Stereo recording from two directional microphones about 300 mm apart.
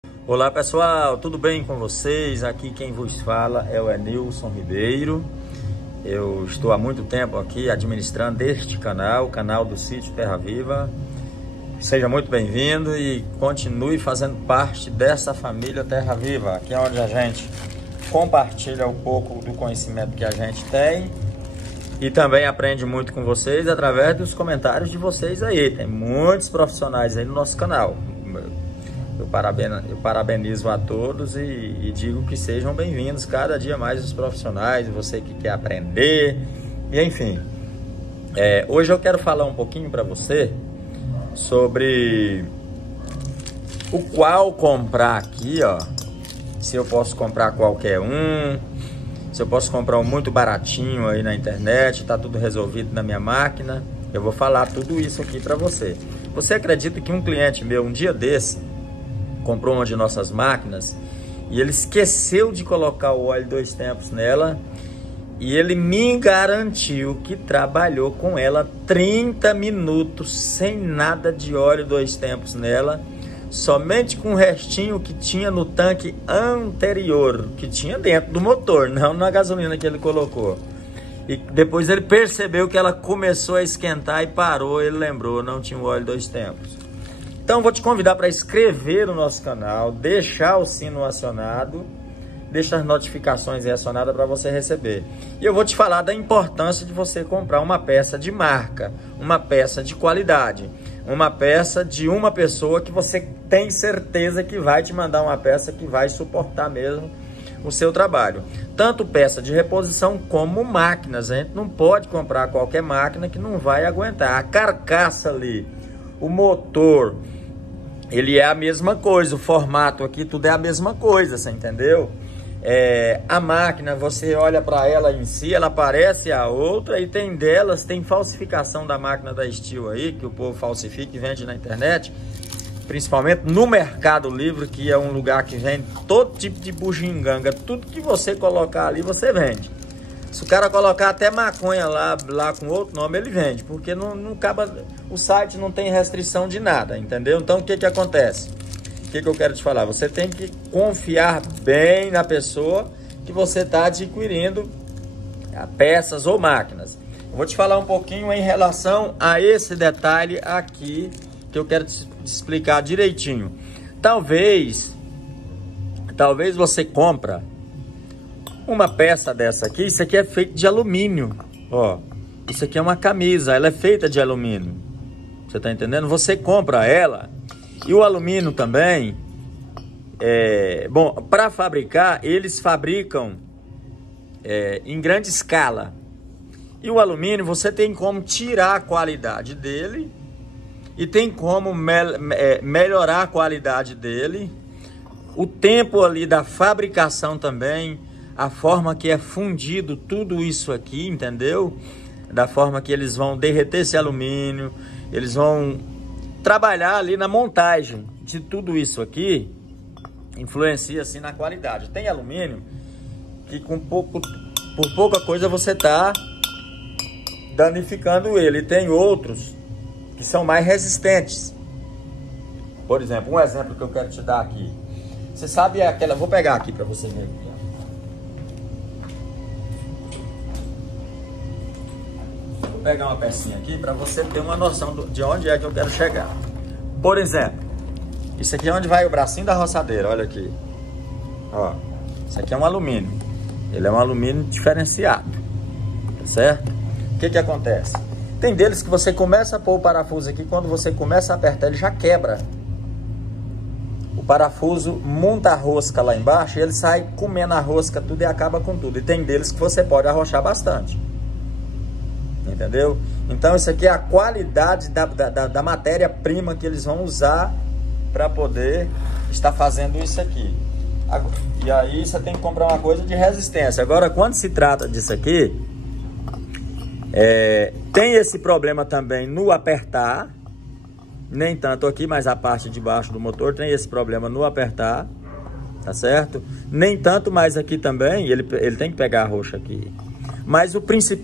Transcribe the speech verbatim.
Olá pessoal, tudo bem com vocês? Aqui quem vos fala é o Enilson Ribeiro. Eu estou há muito tempo aqui administrando este canal, o canal do Sítio Terra Viva. Seja muito bem-vindo e continue fazendo parte dessa família Terra Viva, aqui é onde a gente compartilha um pouco do conhecimento que a gente tem e também aprende muito com vocês através dos comentários de vocês aí. Tem muitos profissionais aí no nosso canal. Eu parabenizo, eu parabenizo a todos e, e digo que sejam bem-vindos cada dia mais os profissionais, você que quer aprender, e enfim. É, hoje eu quero falar um pouquinho para você sobre o qual comprar aqui, ó. Se eu posso comprar qualquer um, se eu posso comprar um muito baratinho aí na internet, tá tudo resolvido na minha máquina. Eu vou falar tudo isso aqui para você. Você acredita que um cliente meu, um dia desse, comprou uma de nossas máquinas e ele esqueceu de colocar o óleo dois tempos nela e ele me garantiu que trabalhou com ela trinta minutos sem nada de óleo dois tempos nela, somente com o restinho que tinha no tanque anterior, que tinha dentro do motor, não na gasolina que ele colocou. E depois ele percebeu que ela começou a esquentar e parou, ele lembrou, não tinha o óleo dois tempos. Então vou te convidar para inscrever no nosso canal, deixar o sino acionado, deixar as notificações acionadas para você receber. E eu vou te falar da importância de você comprar uma peça de marca, uma peça de qualidade, uma peça de uma pessoa que você tem certeza que vai te mandar uma peça que vai suportar mesmo o seu trabalho. Tanto peça de reposição como máquinas. A gente não pode comprar qualquer máquina que não vai aguentar. A carcaça ali, o motor, ele é a mesma coisa, o formato aqui, tudo é a mesma coisa, você entendeu? É, a máquina, você olha para ela em si, ela parece a outra e tem delas, tem falsificação da máquina da Steel aí, que o povo falsifica e vende na internet, principalmente no Mercado Livre, que é um lugar que vende todo tipo de bugiganga, tudo que você colocar ali, você vende. Se o cara colocar até maconha lá, lá com outro nome, ele vende, porque não, não acaba, o site não tem restrição de nada, entendeu? Então o que que acontece? O que que eu quero te falar? Você tem que confiar bem na pessoa que você está adquirindo peças ou máquinas. Eu vou te falar um pouquinho em relação a esse detalhe aqui, que eu quero te explicar direitinho. Talvez, talvez você compra uma peça dessa aqui, isso aqui é feito de alumínio, ó, isso aqui é uma camisa, ela é feita de alumínio, você tá entendendo? Você compra ela, e o alumínio também, é, bom, para fabricar, eles fabricam é, em grande escala, e o alumínio você tem como tirar a qualidade dele, e tem como me, é, melhorar a qualidade dele, o tempo ali da fabricação também, a forma que é fundido tudo isso aqui, entendeu? Da forma que eles vão derreter esse alumínio, eles vão trabalhar ali na montagem de tudo isso aqui, influencia assim na qualidade. Tem alumínio que com pouco, por pouca coisa você tá danificando ele. E tem outros que são mais resistentes. Por exemplo, um exemplo que eu quero te dar aqui. Você sabe aquela... Vou pegar aqui para você ver. Pegar uma pecinha aqui para você ter uma noção do, de onde é que eu quero chegar. Por exemplo, isso aqui é onde vai o bracinho da roçadeira, olha aqui. Ó, isso aqui é um alumínio. Ele é um alumínio diferenciado, tá certo? O que que acontece? Tem deles que você começa a pôr o parafuso aqui, quando você começa a apertar ele já quebra. O parafuso monta a rosca lá embaixo e ele sai comendo a rosca tudo e acaba com tudo. E tem deles que você pode arrochar bastante. Entendeu? Então isso aqui é a qualidade da, da, da matéria-prima que eles vão usar para poder estar fazendo isso aqui. E aí você tem que comprar uma coisa de resistência. Agora, quando se trata disso aqui, é, tem esse problema também no apertar, nem tanto aqui, mas a parte de baixo do motor tem esse problema no apertar, tá certo? Nem tanto mais aqui também, ele, ele tem que pegar a roxa aqui. Mas o principal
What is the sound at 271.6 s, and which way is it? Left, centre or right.
A man's voice, centre.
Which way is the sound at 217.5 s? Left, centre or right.
Centre.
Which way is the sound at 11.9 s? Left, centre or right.
Centre.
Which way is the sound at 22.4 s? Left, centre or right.
Centre.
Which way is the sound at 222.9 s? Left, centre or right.
Centre.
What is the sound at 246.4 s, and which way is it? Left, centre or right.
Speech, centre.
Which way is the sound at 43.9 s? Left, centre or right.
Centre.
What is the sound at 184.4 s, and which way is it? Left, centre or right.
A man's voice, centre.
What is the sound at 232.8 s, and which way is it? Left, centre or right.
Speech, centre.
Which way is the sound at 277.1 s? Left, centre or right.
Centre.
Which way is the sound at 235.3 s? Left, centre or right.
Centre.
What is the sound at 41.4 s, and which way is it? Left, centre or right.
Speech, centre.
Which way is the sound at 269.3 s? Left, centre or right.
Centre.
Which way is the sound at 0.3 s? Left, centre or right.
Centre.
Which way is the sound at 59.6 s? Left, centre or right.
Centre.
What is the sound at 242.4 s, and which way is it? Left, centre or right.
Speech, centre.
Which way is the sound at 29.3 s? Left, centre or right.
Centre.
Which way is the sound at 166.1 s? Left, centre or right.
Centre.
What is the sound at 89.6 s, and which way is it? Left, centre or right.
A man's voice, centre.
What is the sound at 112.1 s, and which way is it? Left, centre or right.
Speech, centre.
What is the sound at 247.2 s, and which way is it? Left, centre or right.
Speech, centre.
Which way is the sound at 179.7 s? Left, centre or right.
Centre.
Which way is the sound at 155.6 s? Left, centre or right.
Centre.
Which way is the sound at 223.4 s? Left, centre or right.
Centre.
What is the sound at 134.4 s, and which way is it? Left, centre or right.
Speech, centre.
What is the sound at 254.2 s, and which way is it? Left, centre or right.
Speech, centre.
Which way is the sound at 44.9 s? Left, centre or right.
Centre.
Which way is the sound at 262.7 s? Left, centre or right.
Centre.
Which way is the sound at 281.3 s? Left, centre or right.
Centre.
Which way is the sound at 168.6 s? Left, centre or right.
Centre.